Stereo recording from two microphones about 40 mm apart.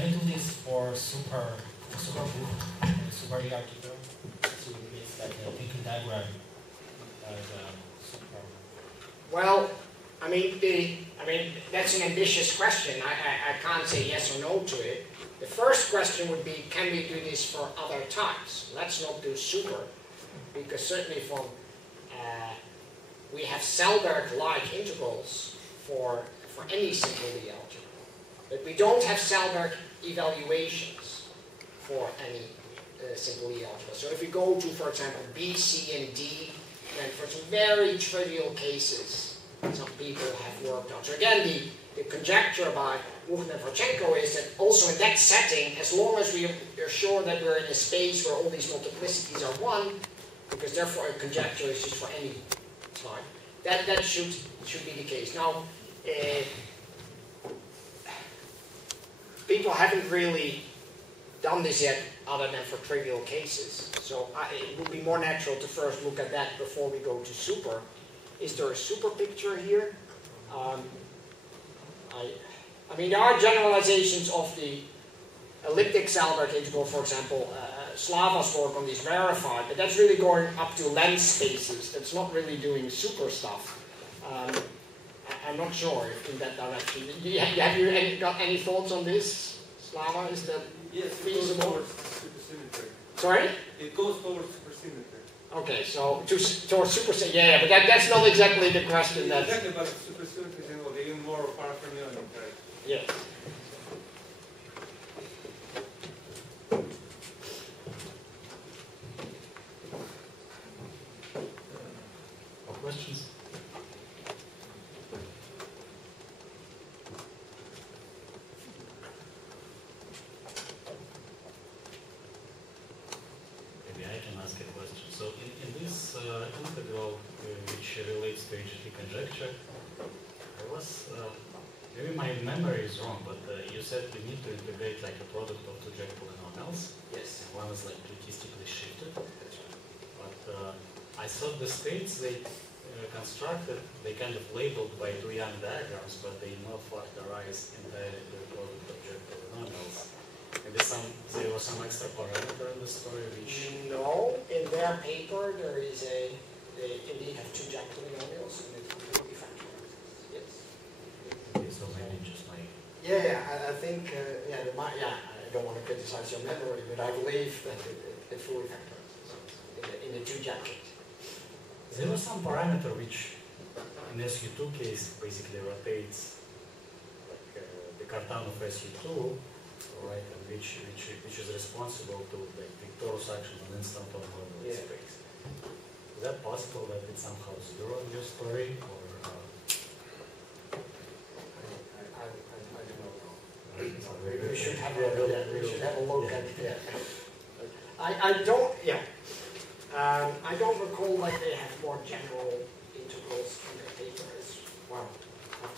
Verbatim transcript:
I do this for super, super book, super article. So it's like a thinking diagram. As a super. Well, I mean, the, I mean, that's an ambitious question. I, I, I can't say yes or no to it. The first question would be, can we do this for other types? Let's not do super, because certainly from, uh, we have Selberg-like integrals for, for any simple real algebra. But we don't have Selberg evaluations for any uh, simple real algebra. So if we go to, for example, B, C, and D, then for some very trivial cases, some people have worked on. So again, the, the conjecture by Muchner and Rodchenko is that also in that setting, as long as we are sure that we're in a space where all these multiplicities are one, because therefore a conjecture is just for any time, that, that should, should be the case. Now, uh, people haven't really done this yet other than for trivial cases. So I, it would be more natural to first look at that before we go to super. Is there a super picture here? Um, I, I mean, there are generalizations of the elliptic Selberg integral, for example. Uh, Slava's work on these verified, but that's really going up to length spaces. That's not really doing super stuff. Um, I, I'm not sure in that direction. Do you, have you any, got any thoughts on this, Slava? Is that yes, feasible? It goes supersymmetry. Sorry? It goes towards supersymmetry. Okay, so to, towards supersymmetry, yeah, yeah, but that, that's not exactly the question. That's exactly, but supersymmetry is involved, even more parafermionic, right? Yes. Questions? Maybe I can ask a question. So in, in this uh, integral uh, which relates to H T conjecture, I was, uh, maybe my memory is wrong, but uh, you said we need to integrate like a product of two Jack polynomials. Yes. And one is like logistically shifted. That's right. But uh, I thought the states they uh, constructed, they kind of labeled by two Young diagrams, but they not factorize entirely the product of Jack polynomials. Maybe some, there was some extra parameter in the story which... No, in their paper there is a, they indeed have two Jack polynomials and it will be factorized. Yes. Okay, so maybe just my... Yeah, yeah, I, I think, uh, yeah, the, yeah, I don't want to criticize your memory, but I believe that it, it, it fully factorizes in the, in the two Jack case. There was some parameter which in S U two case basically rotates like uh, the Cartan of S U two, right, and which, which, which is responsible to like, the torus action on instant on model yeah. space. Is that possible that it's somehow zero in your story? Or, uh... I, I, I, I do not know. No, we, we should have a, yeah, we should have a look yeah. at it. Yeah. I, I don't, yeah. Um, I don't recall like they have more general integrals in their paper as well.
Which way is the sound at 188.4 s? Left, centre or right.
Centre.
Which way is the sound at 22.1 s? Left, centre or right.
Centre.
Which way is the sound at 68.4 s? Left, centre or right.
Left.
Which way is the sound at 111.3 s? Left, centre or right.
Centre.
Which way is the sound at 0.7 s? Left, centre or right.
Centre.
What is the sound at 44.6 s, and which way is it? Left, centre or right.
Speech, left.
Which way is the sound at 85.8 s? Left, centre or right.
Centre.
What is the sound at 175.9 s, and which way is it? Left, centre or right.
Speech, centre.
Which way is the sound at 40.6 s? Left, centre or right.
Centre.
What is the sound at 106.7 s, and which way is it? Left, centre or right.
Cupboard open or close, centre.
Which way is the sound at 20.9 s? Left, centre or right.
Centre.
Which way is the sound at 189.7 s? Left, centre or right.
Centre.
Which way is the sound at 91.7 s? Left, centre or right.
Centre.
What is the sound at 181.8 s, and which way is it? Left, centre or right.
A man's voice, centre.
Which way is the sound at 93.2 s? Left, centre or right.
Centre.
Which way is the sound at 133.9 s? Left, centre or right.
Centre.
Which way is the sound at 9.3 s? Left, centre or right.
Centre.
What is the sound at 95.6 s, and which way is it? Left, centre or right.
A man's voice, centre.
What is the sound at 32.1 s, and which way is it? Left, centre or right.
Speech, centre.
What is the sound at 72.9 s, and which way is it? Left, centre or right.
Speech, centre.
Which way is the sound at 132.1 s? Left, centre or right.
Centre.